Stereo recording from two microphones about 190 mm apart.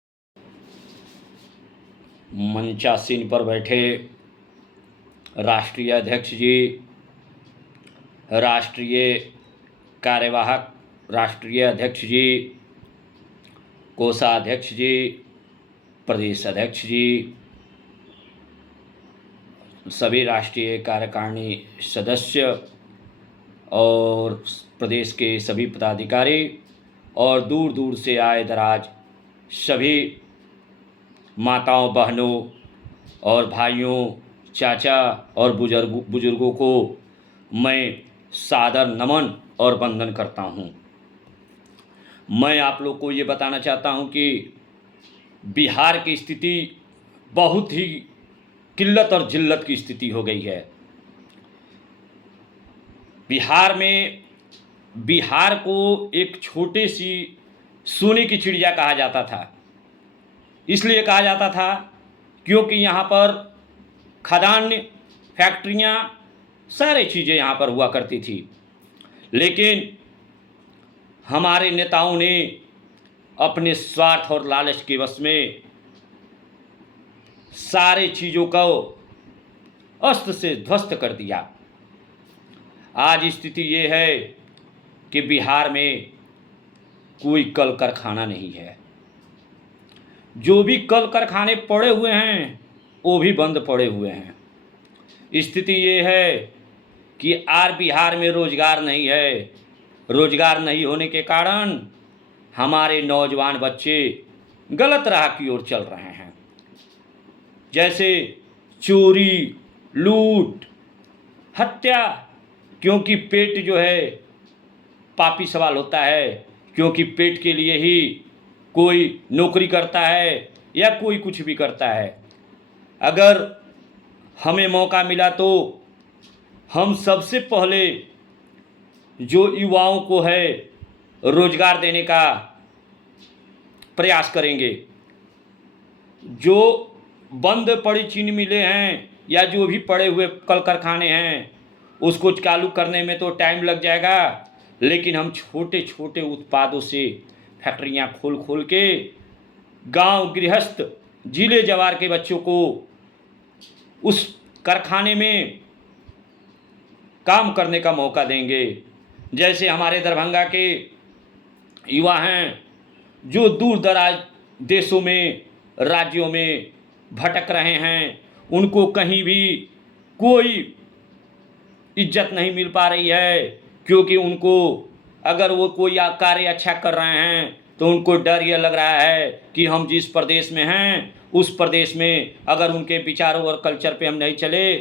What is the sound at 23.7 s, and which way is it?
Speech, 10° right (ahead or behind).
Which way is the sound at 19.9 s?
10° right (ahead or behind).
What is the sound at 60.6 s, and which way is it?
Speech, 10° right (ahead or behind).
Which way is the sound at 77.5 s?
10° right (ahead or behind).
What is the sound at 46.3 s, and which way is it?
Speech, 10° right (ahead or behind).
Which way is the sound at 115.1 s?
10° right (ahead or behind).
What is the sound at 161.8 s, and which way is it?
Speech, 10° right (ahead or behind).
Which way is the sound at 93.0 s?
10° right (ahead or behind).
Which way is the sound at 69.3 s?
10° right (ahead or behind).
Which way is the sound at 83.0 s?
10° right (ahead or behind).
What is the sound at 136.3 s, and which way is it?
Speech, 10° right (ahead or behind).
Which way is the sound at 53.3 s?
10° right (ahead or behind).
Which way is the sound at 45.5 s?
10° right (ahead or behind).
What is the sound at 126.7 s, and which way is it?
Speech, 10° right (ahead or behind).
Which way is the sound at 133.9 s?
10° right (ahead or behind).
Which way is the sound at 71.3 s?
10° right (ahead or behind).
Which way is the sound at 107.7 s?
10° right (ahead or behind).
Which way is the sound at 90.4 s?
10° right (ahead or behind).